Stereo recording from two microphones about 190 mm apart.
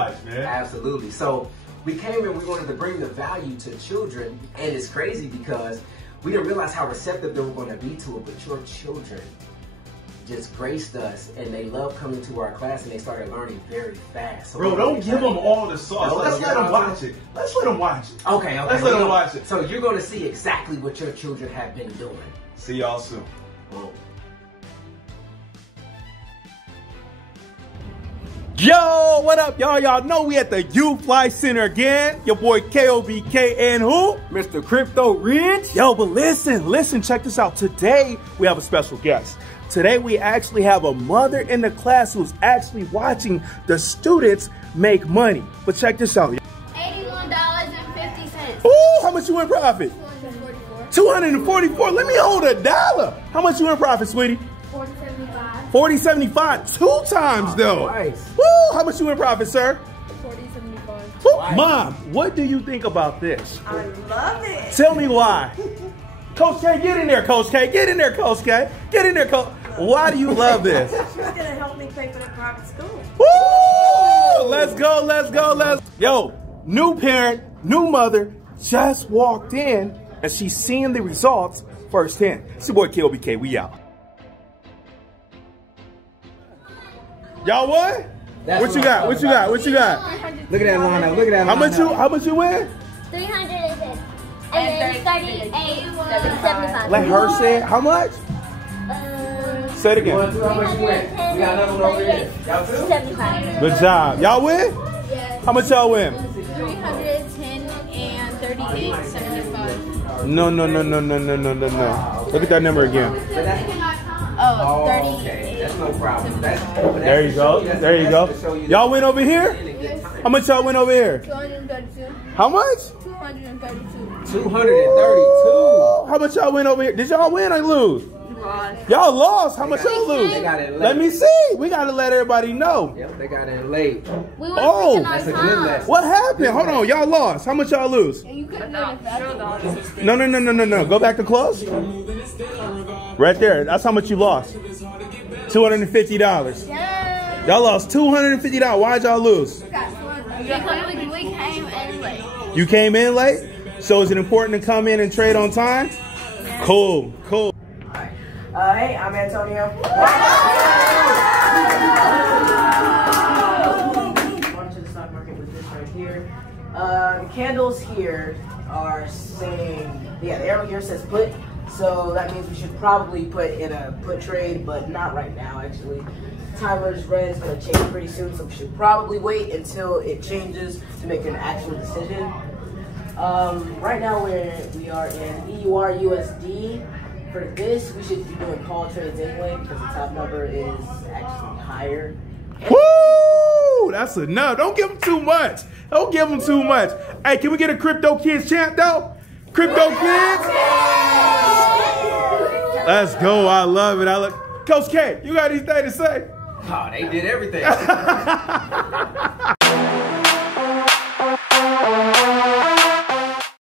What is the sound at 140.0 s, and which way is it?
A woman's voice, 10° left (ahead or behind).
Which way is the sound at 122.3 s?
10° left (ahead or behind).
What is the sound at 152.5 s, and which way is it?
A man's voice, 15° left (ahead or behind).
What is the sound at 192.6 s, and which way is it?
Speech, centre (ahead or behind).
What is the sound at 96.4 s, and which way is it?
A woman's voice, 10° left (ahead or behind).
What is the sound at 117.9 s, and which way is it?
A man's voice, 15° left (ahead or behind).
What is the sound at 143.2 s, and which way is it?
A man's voice, 10° left (ahead or behind).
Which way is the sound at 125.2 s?
10° left (ahead or behind).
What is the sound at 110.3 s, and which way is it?
A man's voice, 15° left (ahead or behind).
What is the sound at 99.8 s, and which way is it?
Speech, 10° left (ahead or behind).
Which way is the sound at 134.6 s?
5° left (ahead or behind).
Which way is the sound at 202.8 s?
5° right (ahead or behind).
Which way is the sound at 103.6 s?
10° left (ahead or behind).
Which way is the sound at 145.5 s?
10° left (ahead or behind).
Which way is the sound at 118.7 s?
10° left (ahead or behind).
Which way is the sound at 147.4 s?
15° left (ahead or behind).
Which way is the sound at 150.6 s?
10° right (ahead or behind).